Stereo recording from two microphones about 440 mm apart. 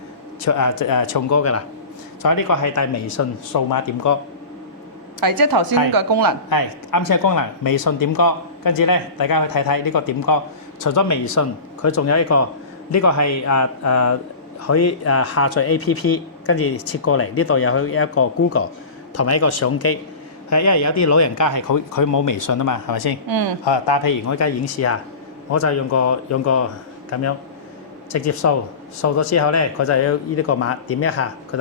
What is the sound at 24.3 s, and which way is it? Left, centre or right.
Speech, left.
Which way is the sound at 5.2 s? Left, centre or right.
Right.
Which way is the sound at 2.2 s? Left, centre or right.
Left.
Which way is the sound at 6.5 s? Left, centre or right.
Left.